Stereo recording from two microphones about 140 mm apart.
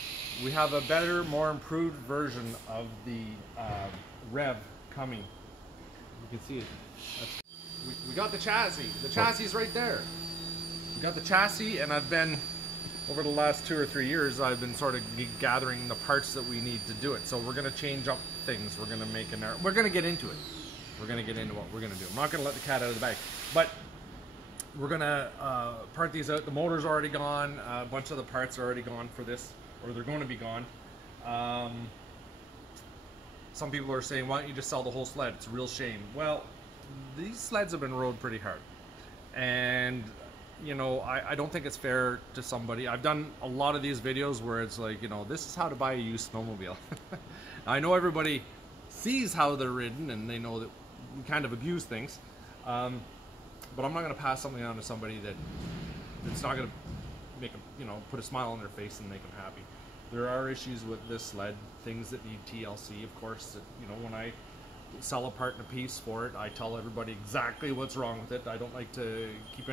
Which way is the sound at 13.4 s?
5° left (ahead or behind).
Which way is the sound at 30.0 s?
10° right (ahead or behind).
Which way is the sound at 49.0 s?
10° right (ahead or behind).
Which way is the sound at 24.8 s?
10° left (ahead or behind).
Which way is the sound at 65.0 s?
10° left (ahead or behind).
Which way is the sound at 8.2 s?
10° right (ahead or behind).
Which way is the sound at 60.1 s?
5° right (ahead or behind).